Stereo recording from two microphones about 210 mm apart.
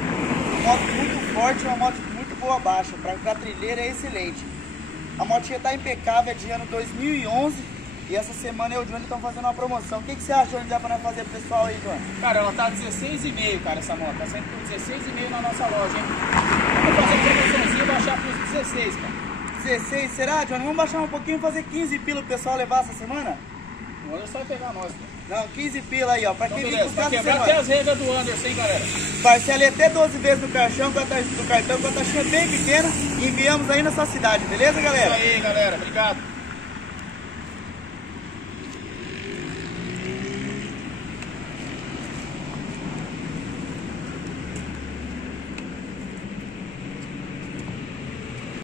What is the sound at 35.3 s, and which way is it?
Speech, 15° right (ahead or behind).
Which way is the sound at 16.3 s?
15° left (ahead or behind).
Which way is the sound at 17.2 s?
65° right (ahead or behind).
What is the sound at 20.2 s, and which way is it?
Speech, 5° right (ahead or behind).